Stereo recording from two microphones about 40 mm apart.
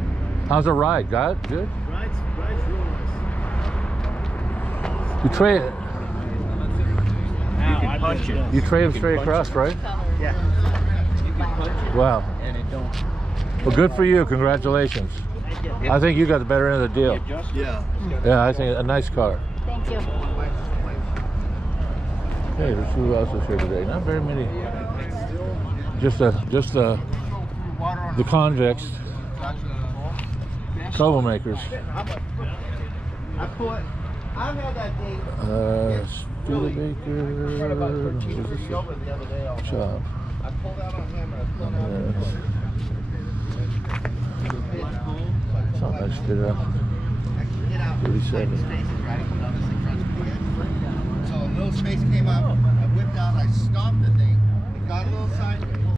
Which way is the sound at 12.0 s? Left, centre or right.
Left.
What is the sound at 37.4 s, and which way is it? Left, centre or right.
Speech, left.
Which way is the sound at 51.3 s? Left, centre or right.
Centre.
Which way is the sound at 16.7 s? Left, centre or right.
Left.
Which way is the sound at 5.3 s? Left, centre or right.
Centre.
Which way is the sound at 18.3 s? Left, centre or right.
Right.